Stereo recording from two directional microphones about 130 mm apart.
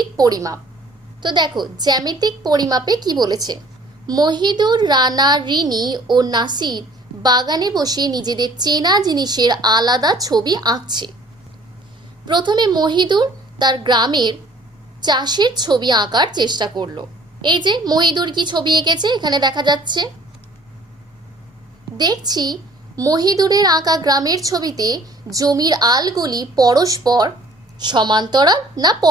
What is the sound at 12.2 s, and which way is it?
A woman's voice, 35° right (ahead or behind).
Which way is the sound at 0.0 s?
30° right (ahead or behind).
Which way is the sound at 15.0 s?
35° right (ahead or behind).